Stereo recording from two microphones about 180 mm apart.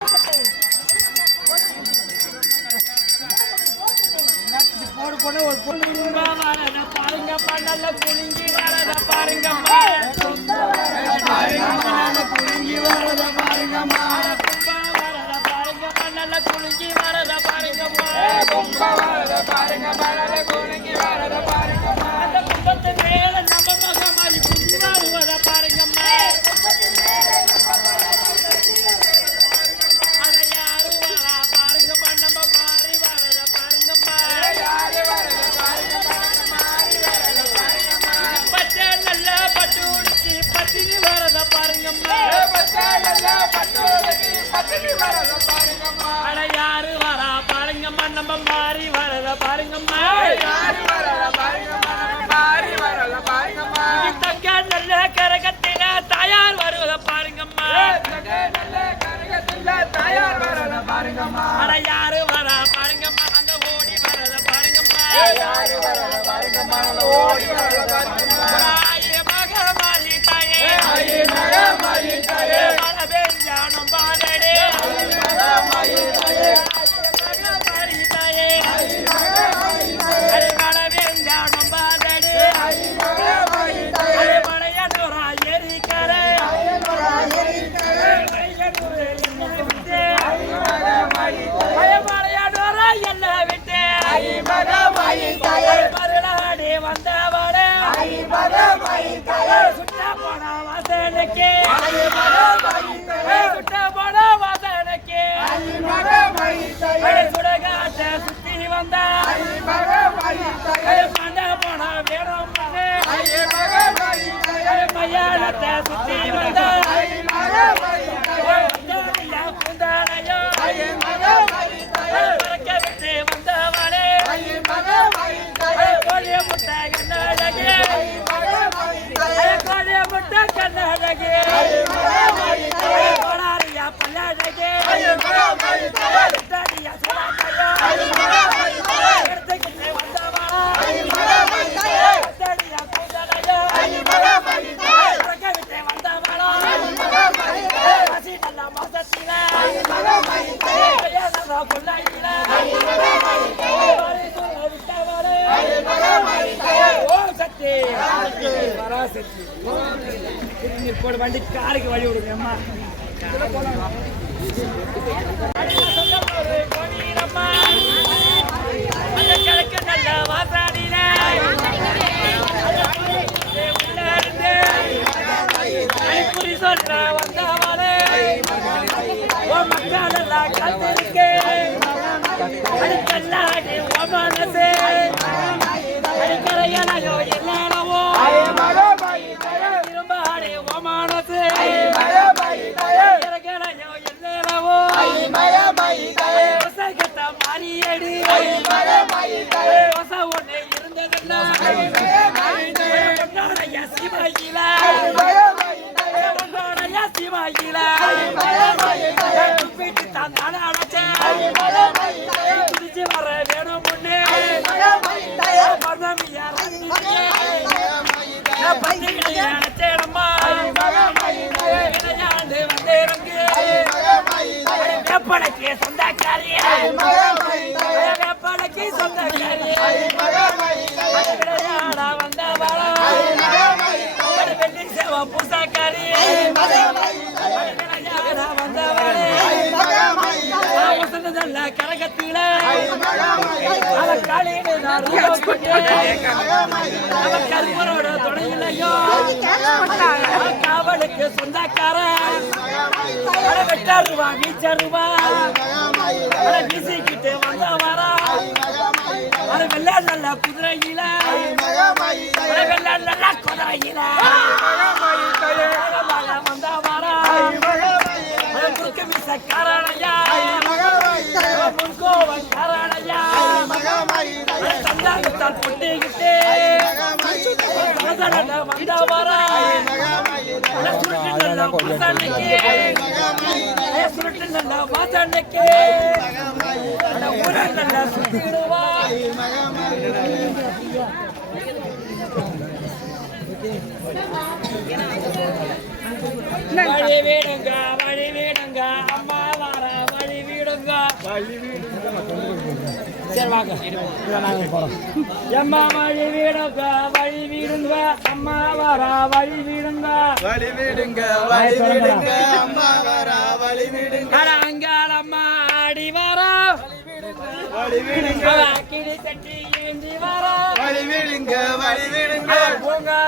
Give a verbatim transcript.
வண்டி காருக்கு வழி விடுங்க அம்மா. காவலுக்கு சொந்தக்கார வெட்டாருவா வீச்சருவா வீசிக்கிட்டு வந்த வரா வெள்ளா நல்ல குதிரையில வெள்ளா நல்ல குதிரையில வந்த வரா குறுக்கு மீச காரணையா முன்கோவன் காரணையா தந்தாங்கத்தால் பொட்டிக்கிட்டே வந்த வரா சுருட்டு நல்ல வாசனைக்கு சுருட்டு நல்ல வாசனைக்கு ஊரை நல்ல சுத்திடுவா வழி வீடுங்க வழி வீடுங்க அம்மா வர வழி வீடுங்க வழி வீடுங்க சரி வாங்க அம்மா வழி வீடுங்க வழி வீடுங்க அம்மா வர வழி வீடுங்க வழி வீடுங்க வழி வீடுங்க அம்மா வர வழி வீடுங்க அங்காள் அம்மா ஆடி வர வழி வீடுங்க கிளி கட்டி ஏந்தி வர வழி வீடுங்க வழி வீடுங்க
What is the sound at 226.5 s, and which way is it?
Hands, 15° left (ahead or behind).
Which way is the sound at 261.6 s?
20° left (ahead or behind).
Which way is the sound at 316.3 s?
20° left (ahead or behind).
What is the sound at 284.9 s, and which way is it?
Speech, 25° left (ahead or behind).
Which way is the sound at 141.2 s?
Centre (ahead or behind).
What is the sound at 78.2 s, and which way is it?
Music, 40° left (ahead or behind).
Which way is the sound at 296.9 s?
25° left (ahead or behind).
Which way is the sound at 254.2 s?
10° left (ahead or behind).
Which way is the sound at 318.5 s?
30° right (ahead or behind).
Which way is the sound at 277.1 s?
10° left (ahead or behind).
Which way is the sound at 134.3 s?
15° left (ahead or behind).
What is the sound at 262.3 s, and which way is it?
Music, centre (ahead or behind).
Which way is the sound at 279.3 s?
40° left (ahead or behind).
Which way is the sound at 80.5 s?
10° left (ahead or behind).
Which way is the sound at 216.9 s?
25° left (ahead or behind).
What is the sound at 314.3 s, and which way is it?
Music, 65° left (ahead or behind).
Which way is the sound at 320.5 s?
20° right (ahead or behind).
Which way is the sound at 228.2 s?
25° left (ahead or behind).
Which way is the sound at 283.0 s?
40° left (ahead or behind).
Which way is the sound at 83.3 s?
15° left (ahead or behind).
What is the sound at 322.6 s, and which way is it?
Speech, 10° left (ahead or behind).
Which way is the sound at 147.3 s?
20° left (ahead or behind).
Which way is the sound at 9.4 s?
Centre (ahead or behind).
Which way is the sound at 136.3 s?
15° left (ahead or behind).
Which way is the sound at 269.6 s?
5° left (ahead or behind).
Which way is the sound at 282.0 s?
10° left (ahead or behind).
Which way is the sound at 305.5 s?
45° left (ahead or behind).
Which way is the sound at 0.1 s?
20° right (ahead or behind).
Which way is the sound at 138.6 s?
5° left (ahead or behind).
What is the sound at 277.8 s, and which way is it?
Speech, 45° left (ahead or behind).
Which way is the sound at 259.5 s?
10° left (ahead or behind).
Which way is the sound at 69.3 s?
10° left (ahead or behind).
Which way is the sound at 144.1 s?
5° left (ahead or behind).